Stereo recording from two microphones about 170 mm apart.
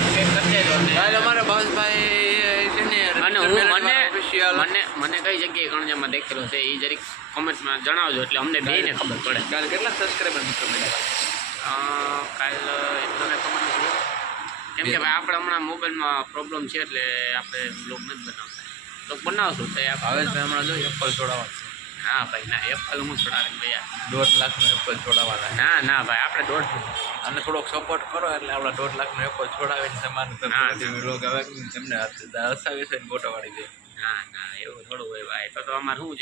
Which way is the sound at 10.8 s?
90° left.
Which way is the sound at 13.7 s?
90° left.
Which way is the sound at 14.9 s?
15° left (ahead or behind).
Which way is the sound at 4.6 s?
15° left (ahead or behind).